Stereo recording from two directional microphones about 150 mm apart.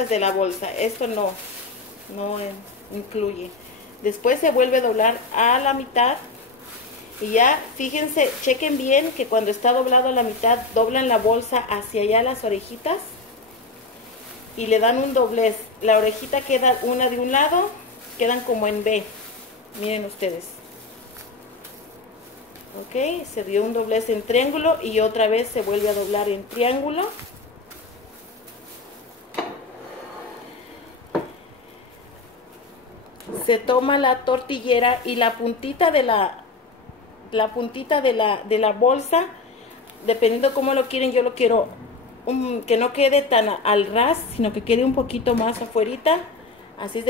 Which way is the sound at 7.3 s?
55° left (ahead or behind).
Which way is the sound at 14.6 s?
50° left (ahead or behind).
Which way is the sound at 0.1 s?
45° left (ahead or behind).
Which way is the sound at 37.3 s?
35° left (ahead or behind).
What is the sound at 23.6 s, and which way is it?
A woman's voice, 50° left (ahead or behind).